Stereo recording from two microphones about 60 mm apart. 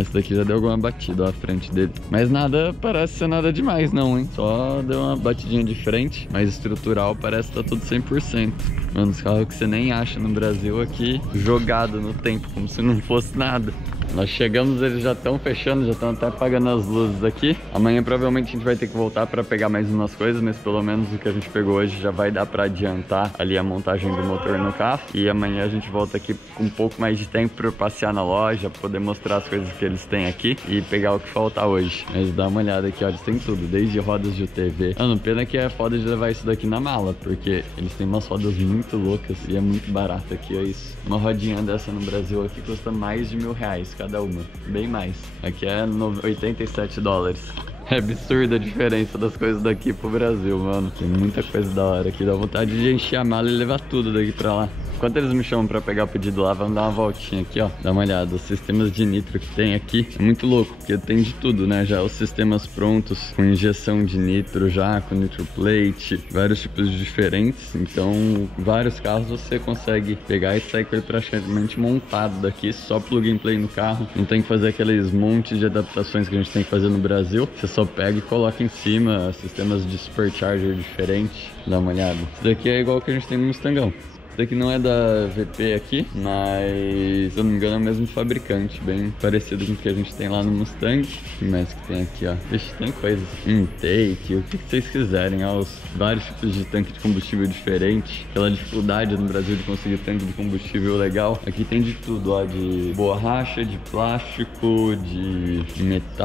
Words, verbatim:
Esse daqui já deu alguma batida, ó, a frente dele. Mas nada, parece ser nada demais não, hein? Só deu uma batidinha de frente, mas estrutural parece que tá tudo cem por cento. Mano, os carros que você nem acha no Brasil aqui, jogado no tempo, como se não fosse nada. Nós chegamos, eles já estão fechando, já estão até apagando as luzes aqui. Amanhã provavelmente a gente vai ter que voltar para pegar mais umas coisas, mas pelo menos o que a gente pegou hoje já vai dar para adiantar ali a montagem do motor no carro. E amanhã a gente volta aqui com um pouco mais de tempo para passear na loja, poder mostrar as coisas que eles têm aqui e pegar o que falta hoje. Mas dá uma olhada aqui, ó, eles têm tudo, desde rodas de U T V. Mano, pena que é foda de levar isso daqui na mala, porque eles têm umas rodas muito loucas e é muito barato aqui, ó isso. Uma rodinha dessa no Brasil aqui custa mais de mil reais cada uma, bem mais. Aqui é oitenta e sete dólares. É absurda a diferença das coisas daqui pro Brasil, mano. Tem muita coisa da hora aqui, dá vontade de encher a mala e levar tudo daqui pra lá. Enquanto eles me chamam pra pegar o pedido lá, vamos dar uma voltinha aqui, ó. Dá uma olhada, os sistemas de nitro que tem aqui é muito louco, porque tem de tudo, né? Já os sistemas prontos, com injeção de nitro já, com nitro plate, vários tipos diferentes. Então, vários carros você consegue pegar e sair com ele praticamente montado daqui, só plug and play no carro. Não tem que fazer aqueles montes de adaptações que a gente tem que fazer no Brasil. Você só pega e coloca em cima, sistemas de supercharger diferentes. Dá uma olhada. Isso daqui é igual que a gente tem no Mustangão. Isso daqui não é da V P aqui, mas se eu não me engano é o mesmo fabricante, bem parecido com o que a gente tem lá no Mustang. O que mais que tem aqui, ó? Vixe, tem coisas. Intake, o que vocês quiserem, ó, os vários tipos de tanque de combustível diferente. Aquela dificuldade no Brasil de conseguir tanque de combustível legal. Aqui tem de tudo, ó, de borracha, de plástico, de metal.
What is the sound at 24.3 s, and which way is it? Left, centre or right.
Speech, right.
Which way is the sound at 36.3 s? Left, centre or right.
Right.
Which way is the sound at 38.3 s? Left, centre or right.
Centre.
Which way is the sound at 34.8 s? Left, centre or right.
Right.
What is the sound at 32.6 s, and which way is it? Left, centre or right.
Speech, right.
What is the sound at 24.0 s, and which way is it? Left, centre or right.
Speech, centre.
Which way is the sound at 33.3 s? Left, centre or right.
Right.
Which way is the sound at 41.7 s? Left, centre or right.
Right.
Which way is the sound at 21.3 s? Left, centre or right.
Centre.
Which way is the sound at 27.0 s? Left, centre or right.
Right.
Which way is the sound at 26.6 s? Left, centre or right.
Centre.